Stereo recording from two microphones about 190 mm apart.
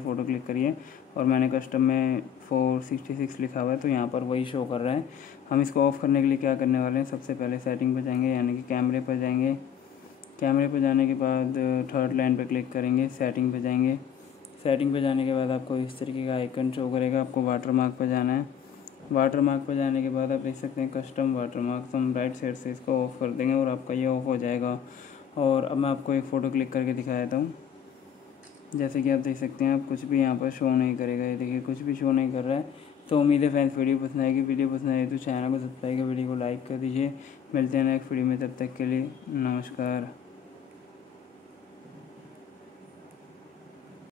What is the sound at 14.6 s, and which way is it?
Speech, 30° left (ahead or behind).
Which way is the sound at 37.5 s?
45° left (ahead or behind).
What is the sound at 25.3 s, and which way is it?
Speech, 30° left (ahead or behind).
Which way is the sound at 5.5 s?
45° left (ahead or behind).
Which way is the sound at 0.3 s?
45° left (ahead or behind).